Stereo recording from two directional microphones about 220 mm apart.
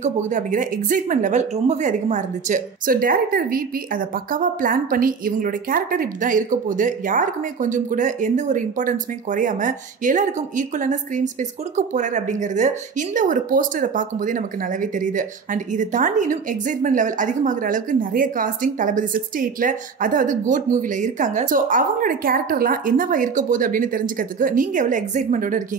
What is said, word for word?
போகுது அப்படிங்கிற excitement level ரொம்பவே அதிகமா இருந்துச்சு. ஸோ டைரக்டர் விபி அதை பக்காவா பிளான் பண்ணி இவங்களோட கேரக்டர் இப்படிதான் இருக்க போது, யாருக்குமே கொஞ்சம் கூட எந்த ஒரு இம்பார்ட்டன்ஸுமே குறையாம எல்லாருக்கும் ஈக்குவலான ஸ்கிரீன் ஸ்பேஸ் கொடுக்க போறாரு அப்படிங்கிறது இந்த ஒரு போஸ்டரை பார்க்கும்போதே நமக்கு நல்லாவே தெரியுது. அண்ட் இதை தாண்டி இன்னும் எக்ஸைட்மெண்ட் லெவல் அதிகமாகிற அளவுக்கு நிறைய காஸ்டிங் தளபதி சிக்ஸ்டி எயிட்ல அதாவது கோட் மூவில இருக்காங்க. ஸோ அவங்களோட கேரக்டர்லாம் என்னவா இருக்க போகுது அப்படின்னு தெரிஞ்சுக்கிறதுக்கு நீங்க எவ்வளவு எக்ஸைட்மெண்டோட இருக்கீங்க?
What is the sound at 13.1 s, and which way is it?
A woman's voice, 35° right (ahead or behind).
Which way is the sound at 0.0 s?
35° right (ahead or behind).